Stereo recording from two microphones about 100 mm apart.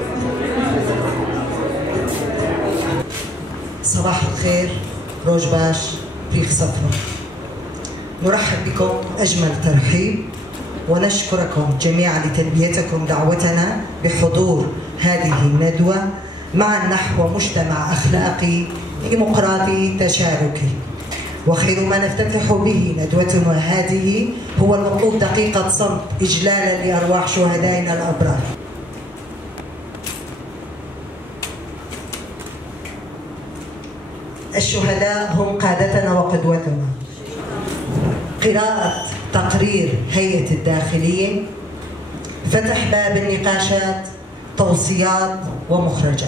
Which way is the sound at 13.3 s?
45° right (ahead or behind).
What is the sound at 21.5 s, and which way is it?
A man's voice, 45° right (ahead or behind).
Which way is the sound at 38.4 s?
45° right (ahead or behind).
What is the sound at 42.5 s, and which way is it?
Speech, 45° right (ahead or behind).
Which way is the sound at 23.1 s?
45° right (ahead or behind).